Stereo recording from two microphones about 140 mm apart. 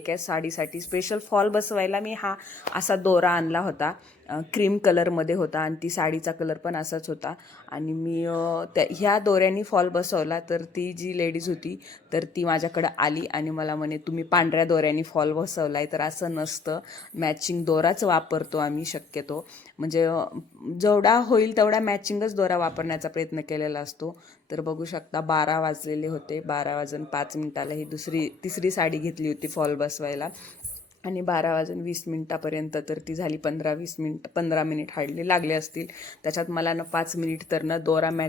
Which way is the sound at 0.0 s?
20° left (ahead or behind).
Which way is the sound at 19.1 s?
25° left (ahead or behind).